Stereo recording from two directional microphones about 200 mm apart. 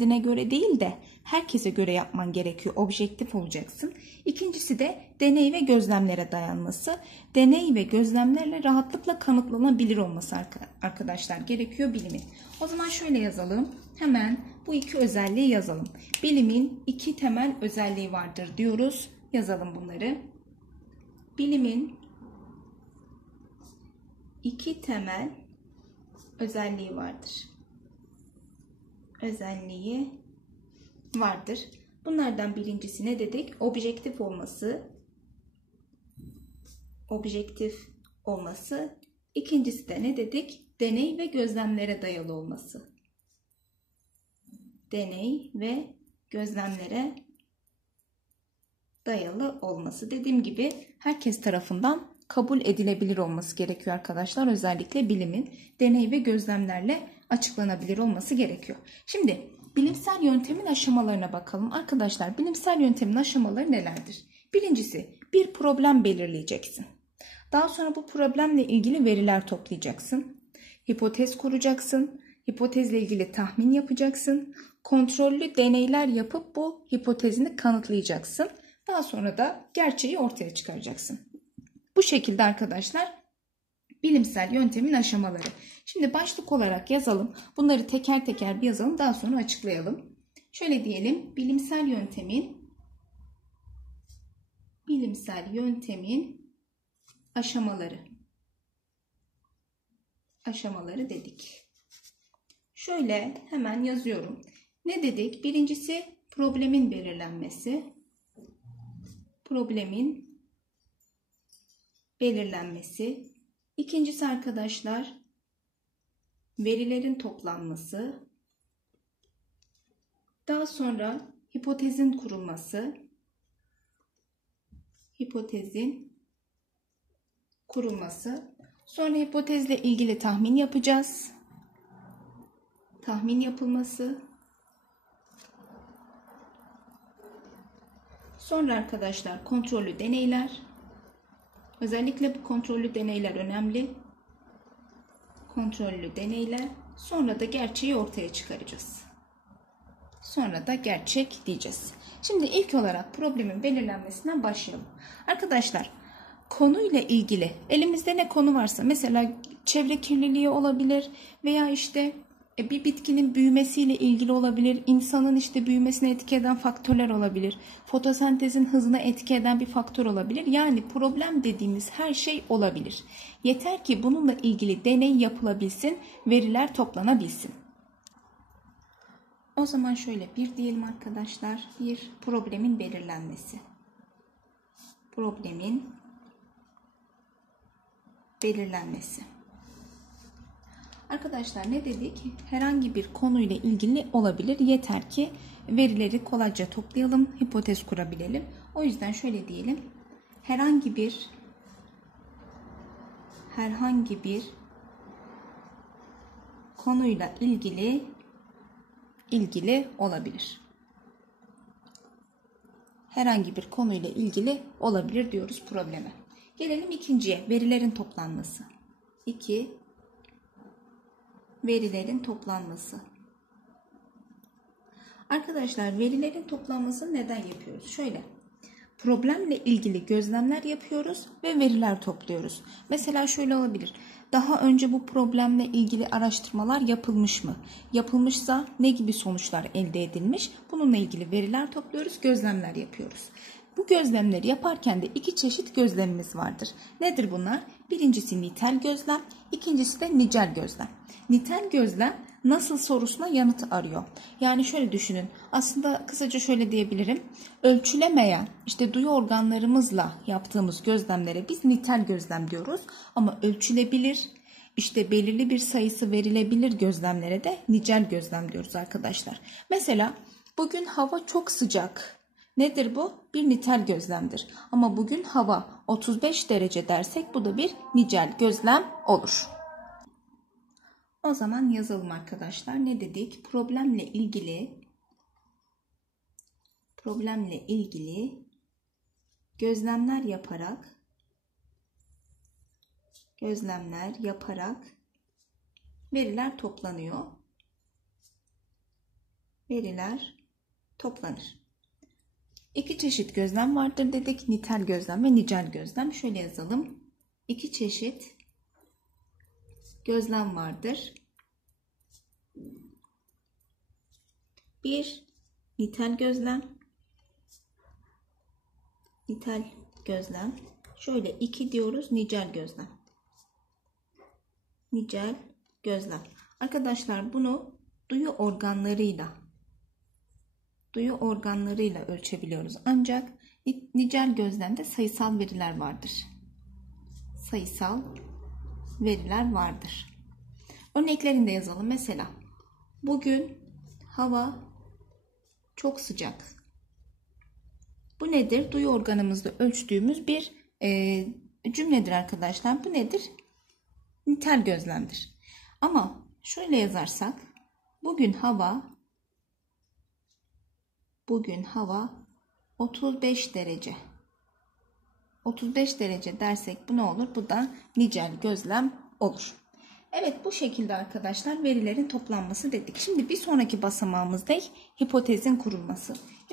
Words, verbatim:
kendine göre değil de herkese göre yapman gerekiyor. Objektif olacaksın. İkincisi de deney ve gözlemlere dayanması. Deney ve gözlemlerle rahatlıkla kanıtlanabilir olması arkadaşlar gerekiyor bilimin. O zaman şöyle yazalım. Hemen bu iki özelliği yazalım. Bilimin iki temel özelliği vardır diyoruz. Yazalım bunları. Bilimin iki temel özelliği vardır. Özelliği vardır. Bunlardan birincisi ne dedik? Objektif olması. Objektif olması. İkincisi de ne dedik? Deney ve gözlemlere dayalı olması. Deney ve gözlemlere dayalı olması. Dediğim gibi herkes tarafından kabul edilebilir olması gerekiyor arkadaşlar. Özellikle bilimin deney ve gözlemlerle açıklanabilir olması gerekiyor. Şimdi bilimsel yöntemin aşamalarına bakalım. Arkadaşlar bilimsel yöntemin aşamaları nelerdir? Birincisi bir problem belirleyeceksin. Daha sonra bu problemle ilgili veriler toplayacaksın. Hipotez kuracaksın. Hipotezle ilgili tahmin yapacaksın. Kontrollü deneyler yapıp bu hipotezini kanıtlayacaksın. Daha sonra da gerçeği ortaya çıkaracaksın. Bu şekilde arkadaşlar bilimsel yöntemin aşamaları. Şimdi başlık olarak yazalım. Bunları teker teker bir yazalım. Daha sonra açıklayalım. Şöyle diyelim. Bilimsel yöntemin bilimsel yöntemin aşamaları. Aşamaları dedik. Şöyle hemen yazıyorum. Ne dedik? Birincisi problemin belirlenmesi. Problemin belirlenmesi. İkincisi arkadaşlar verilerin toplanması. Daha sonra hipotezin kurulması. Hipotezin kurulması. Sonra hipotezle ilgili tahmin yapacağız. Tahmin yapılması. Sonra arkadaşlar kontrollü deneyler. Özellikle bu kontrollü deneyler önemli. Kontrollü deneyler. Sonra da gerçeği ortaya çıkaracağız. Sonra da gerçek diyeceğiz. Şimdi ilk olarak problemin belirlenmesinden başlayalım. Arkadaşlar konuyla ilgili elimizde ne konu varsa, mesela çevre kirliliği olabilir veya işte bir bitkinin büyümesiyle ilgili olabilir, insanın işte büyümesine etki eden faktörler olabilir, fotosentezin hızına etki eden bir faktör olabilir. Yani problem dediğimiz her şey olabilir. Yeter ki bununla ilgili deney yapılabilsin, veriler toplanabilsin. O zaman şöyle bir diyelim arkadaşlar, bir problemin belirlenmesi. Problemin belirlenmesi. Arkadaşlar ne dedik? Herhangi bir konuyla ilgili olabilir. Yeter ki verileri kolayca toplayalım, hipotez kurabilelim. O yüzden şöyle diyelim. Herhangi bir herhangi bir konuyla ilgili ilgili olabilir. Herhangi bir konuyla ilgili olabilir diyoruz probleme. Gelelim ikinciye. Verilerin toplanması. iki. Verilerin toplanması. Arkadaşlar verilerin toplanmasını neden yapıyoruz? Şöyle. Problemle ilgili gözlemler yapıyoruz ve veriler topluyoruz. Mesela şöyle olabilir. Daha önce bu problemle ilgili araştırmalar yapılmış mı? Yapılmışsa ne gibi sonuçlar elde edilmiş? Bununla ilgili veriler topluyoruz, gözlemler yapıyoruz. Bu gözlemleri yaparken de iki çeşit gözlemimiz vardır. Nedir bunlar? Birincisi nitel gözlem, ikincisi de nicel gözlem. Nitel gözlem nasıl sorusuna yanıt arıyor. Yani şöyle düşünün. Aslında kısaca şöyle diyebilirim. Ölçülemeyen işte duyu organlarımızla yaptığımız gözlemlere biz nitel gözlem diyoruz. Ama ölçülebilir, işte belirli bir sayısı verilebilir gözlemlere de nicel gözlem diyoruz arkadaşlar. Mesela bugün hava çok sıcak. Nedir bu? Bir nitel gözlemdir. Ama bugün hava otuz beş derece dersek bu da bir nicel gözlem olur. O zaman yazalım arkadaşlar. Ne dedik? Problemle ilgili problemle ilgili gözlemler yaparak gözlemler yaparak veriler toplanıyor. Veriler toplanır. İki çeşit gözlem vardır dedik. Nitel gözlem ve nicel gözlem. Şöyle yazalım. İki çeşit gözlem vardır. Bir nitel gözlem. Nitel gözlem. Şöyle iki diyoruz. Nicel gözlem. Nicel gözlem. Arkadaşlar bunu duyu organlarıyla duyu organlarıyla ölçebiliyoruz. Ancak nicel gözlemde sayısal veriler vardır. Sayısal veriler vardır. Örneklerini de yazalım. Mesela bugün hava çok sıcak. Bu nedir? Duyu organımızda ölçtüğümüz bir e, cümledir arkadaşlar. Bu nedir? Nitel gözlemdir. Ama şöyle yazarsak bugün hava bugün hava otuz beş derece. otuz beş derece dersek bu ne olur? Bu da nicel gözlem olur. Evet, bu şekilde arkadaşlar verilerin toplanması dedik. Şimdi bir sonraki basamağımız ne? Hipotezin kurulması.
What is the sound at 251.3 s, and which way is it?
A woman's voice, 45° right (ahead or behind).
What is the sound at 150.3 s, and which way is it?
A woman's voice, 50° right (ahead or behind).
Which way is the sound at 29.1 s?
50° right (ahead or behind).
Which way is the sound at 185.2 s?
50° right (ahead or behind).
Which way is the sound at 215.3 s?
50° right (ahead or behind).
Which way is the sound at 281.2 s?
50° right (ahead or behind).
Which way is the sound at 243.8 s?
40° right (ahead or behind).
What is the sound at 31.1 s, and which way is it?
A woman's voice, 50° right (ahead or behind).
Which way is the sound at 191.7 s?
50° right (ahead or behind).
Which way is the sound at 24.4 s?
50° right (ahead or behind).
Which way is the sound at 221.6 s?
45° right (ahead or behind).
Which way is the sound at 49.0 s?
45° right (ahead or behind).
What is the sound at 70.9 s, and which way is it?
A woman's voice, 45° right (ahead or behind).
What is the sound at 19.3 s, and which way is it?
A woman's voice, 50° right (ahead or behind).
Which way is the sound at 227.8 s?
50° right (ahead or behind).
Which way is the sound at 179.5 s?
50° right (ahead or behind).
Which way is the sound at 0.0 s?
30° right (ahead or behind).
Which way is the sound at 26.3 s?
45° right (ahead or behind).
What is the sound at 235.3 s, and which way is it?
A woman's voice, 30° right (ahead or behind).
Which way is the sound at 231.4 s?
25° right (ahead or behind).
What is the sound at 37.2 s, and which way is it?
A woman's voice, 45° right (ahead or behind).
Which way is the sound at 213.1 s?
50° right (ahead or behind).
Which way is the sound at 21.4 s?
45° right (ahead or behind).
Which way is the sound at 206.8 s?
50° right (ahead or behind).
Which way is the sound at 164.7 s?
35° right (ahead or behind).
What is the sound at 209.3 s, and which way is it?
Speech, 40° right (ahead or behind).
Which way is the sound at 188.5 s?
45° right (ahead or behind).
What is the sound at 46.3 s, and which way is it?
A woman's voice, 45° right (ahead or behind).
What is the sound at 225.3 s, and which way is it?
A woman's voice, 45° right (ahead or behind).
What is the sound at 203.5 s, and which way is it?
Speech, 50° right (ahead or behind).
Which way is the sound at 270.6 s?
20° right (ahead or behind).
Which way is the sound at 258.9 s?
30° right (ahead or behind).